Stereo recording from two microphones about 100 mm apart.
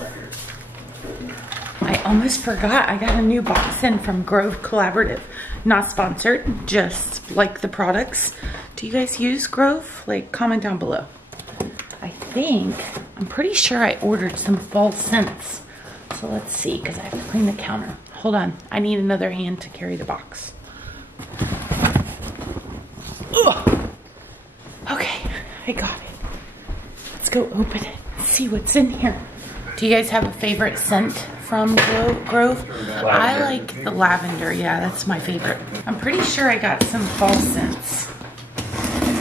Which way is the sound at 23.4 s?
20° right (ahead or behind).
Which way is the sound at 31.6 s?
20° right (ahead or behind).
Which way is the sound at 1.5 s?
15° right (ahead or behind).